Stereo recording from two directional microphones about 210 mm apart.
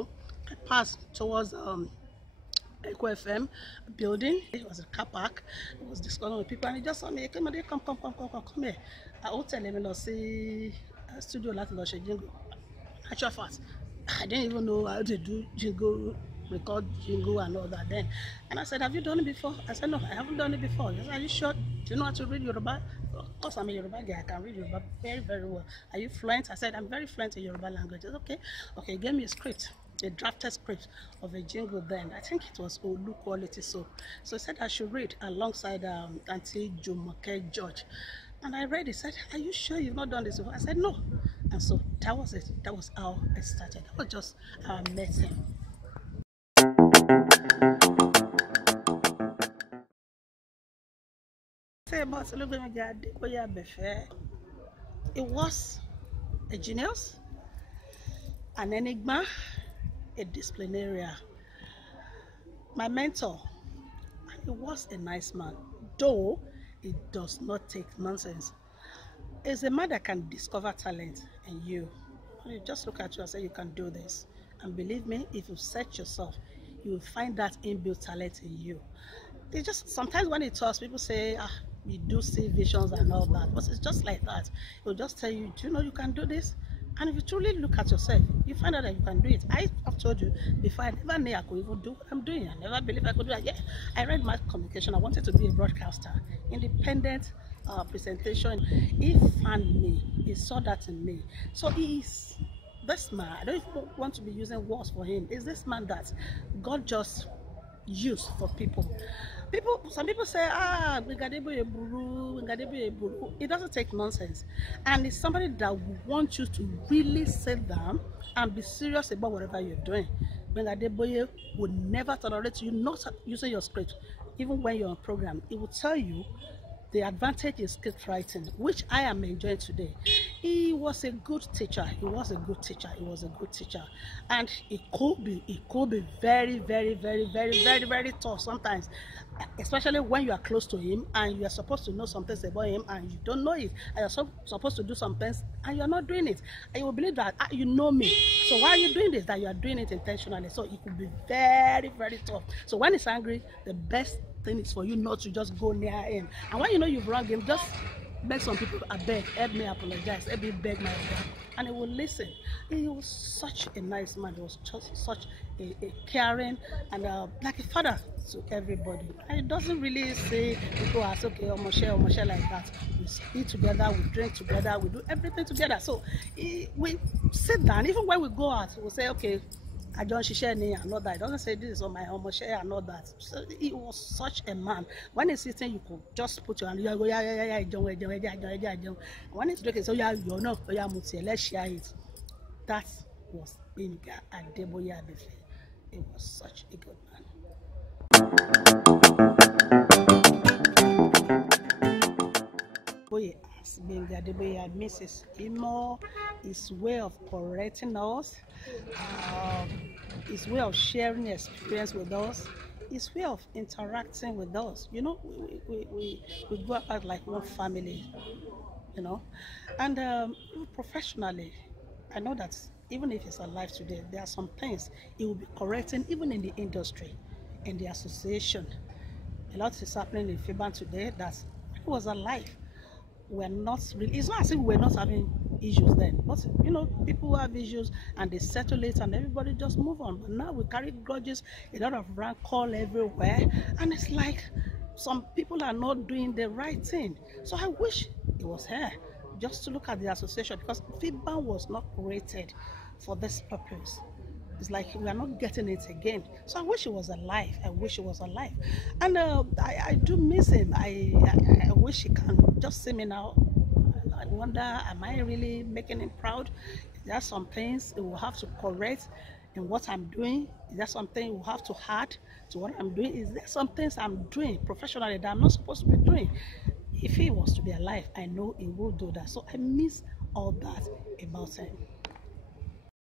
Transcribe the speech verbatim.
I passed towards um, Echo F M building. It was a car park. I was discussing with people and he just saw me. Come on, come, come, come, come, come, come here. I will tell him, I'll see a studio like Loshe Jingle. Actual fact, I didn't even know how to do jingle, record jingle and all that then. And I said, have you done it before? I said, no, I haven't done it before. He said, are you sure? Do you know how to read Yoruba? Of course, I'm a Yoruba guy. I can read Yoruba very, very well. Are you fluent? I said, I'm very fluent in Yoruba language. Said, okay. Okay, he gave me a script, a drafted script of a jingle then. I think it was Olu Quality Soap. So he said I should read alongside um, Auntie Jumoke George. And I read it. He said, are you sure you've not done this before? I said, no. And so that was it. That was how it started. That was just how I met him. It was a genius, an enigma, a disciplinarian. My mentor, and he was a nice man, though it does not take nonsense. It's a man that can discover talent in you. You just look at you and say you can do this. And believe me, if you search yourself, you will find that inbuilt talent in you. It's just sometimes when he talks, people say, ah, we do see visions and all that, but it's just like that. It will just tell you, do you know you can do this? And if you truly look at yourself, you find out that you can do it. I have told you before, I never knew I could even do what I'm doing. I never believed I could do that. Yeah, I read mass communication. I wanted to be a broadcaster, independent uh, presentation. He found me. He saw that in me. So he's this man. I don't even want to be using words for him. Is this man that God just used for people? People, some people say, ah, it doesn't take nonsense. And it's somebody that wants you to really sit down and be serious about whatever you're doing. Bengadeboye would never tolerate you not using your script. Even when you're on program, it will tell you the advantage is script writing, which I am enjoying today. He was a good teacher. He was a good teacher. He was a good teacher. And it could be, it could be very, very, very, very, very, very tough sometimes, especially when you are close to him and you are supposed to know some things about him and you don't know it. And you're so, supposed to do some things and you're not doing it. And you will believe that, ah, you know me. So why are you doing this? That you are doing it intentionally. So it could be very, very tough. So when he's angry, the best thing is for you not to just go near him. And when you know you've wronged him, just beg some people, I beg, help me apologize, help me beg my God. And he will listen. He was such a nice man. He was just such a, a caring and uh, like a father to everybody. And he doesn't really say people are okay, or Moshe, or Moshe like that. We eat together, we drink together, we do everything together. So he, we sit down, even when we go out, we'll say, okay, I don't share any and all that. It doesn't say this is on my home share and all that. So he was such a man. When he's sitting, you could just put your hand, yeah, yeah, yeah, yeah, yeah, yeah, yeah, yeah. When he's drinking, so yeah, you know, yeah, let's share it. That was Gbénga Adébóyè Abefe. It was such a good man. Boy, Gbénga Adébóyè Missus Imo, his way of correcting us, uh, his way of sharing experience with us, his way of interacting with us. You know, we we, we, we go out like one family, you know. And um, professionally, I know that even if he's alive today, there are some things he will be correcting even in the industry, in the association. A lot is happening in FIBAN today that when he was alive, we're not really, it's not as if we're not having issues then, but you know, people have issues and they settle it and everybody just move on. But now we carry grudges, a lot of rancor everywhere, and it's like some people are not doing the right thing. So I wish it was here just to look at the association, because FIBAN was not created for this purpose. It's like we are not getting it again. So I wish he was alive. I wish he was alive. And uh, I, I do miss him. I, I, I wish he can just see me now. I wonder, am I really making him proud? There are some things he will have to correct in what I'm doing. Is there something he will have to add to what I'm doing? Is there some things I'm doing professionally that I'm not supposed to be doing? If he was to be alive, I know he will do that. So I miss all that about him.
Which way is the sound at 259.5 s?
Centre (ahead or behind).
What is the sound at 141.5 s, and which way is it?
Speech, centre (ahead or behind).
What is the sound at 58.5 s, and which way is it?
A woman's voice, centre (ahead or behind).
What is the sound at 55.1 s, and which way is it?
A woman's voice, centre (ahead or behind).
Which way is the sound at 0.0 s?
5° left (ahead or behind).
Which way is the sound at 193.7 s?
Centre (ahead or behind).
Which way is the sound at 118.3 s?
5° left (ahead or behind).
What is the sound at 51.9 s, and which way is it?
A woman's voice, 5° left (ahead or behind).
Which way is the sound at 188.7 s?
Centre (ahead or behind).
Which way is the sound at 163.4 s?
5° left (ahead or behind).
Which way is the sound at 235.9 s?
5° left (ahead or behind).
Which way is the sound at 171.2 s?
5° left (ahead or behind).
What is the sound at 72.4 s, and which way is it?
Speech, centre (ahead or behind).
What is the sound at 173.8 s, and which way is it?
Speech, centre (ahead or behind).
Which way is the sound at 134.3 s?
5° left (ahead or behind).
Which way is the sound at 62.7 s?
Centre (ahead or behind).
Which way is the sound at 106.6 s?
5° left (ahead or behind).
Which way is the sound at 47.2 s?
Centre (ahead or behind).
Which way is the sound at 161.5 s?
5° left (ahead or behind).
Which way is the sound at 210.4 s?
5° left (ahead or behind).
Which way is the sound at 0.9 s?
5° left (ahead or behind).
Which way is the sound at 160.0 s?
5° left (ahead or behind).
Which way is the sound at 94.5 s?
5° left (ahead or behind).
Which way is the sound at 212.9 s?
Centre (ahead or behind).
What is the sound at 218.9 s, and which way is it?
A woman's voice, centre (ahead or behind).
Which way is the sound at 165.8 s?
5° left (ahead or behind).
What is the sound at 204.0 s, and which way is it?
Speech, 5° left (ahead or behind).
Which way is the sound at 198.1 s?
Centre (ahead or behind).